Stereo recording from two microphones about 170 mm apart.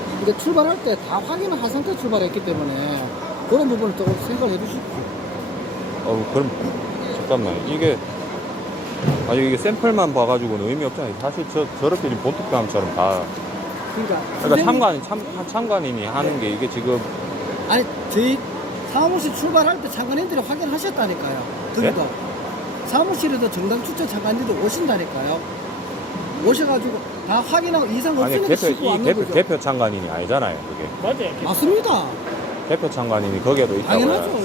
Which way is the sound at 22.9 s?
50° right (ahead or behind).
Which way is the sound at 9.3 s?
15° right (ahead or behind).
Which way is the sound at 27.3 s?
50° right (ahead or behind).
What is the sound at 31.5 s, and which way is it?
Speech, 35° right (ahead or behind).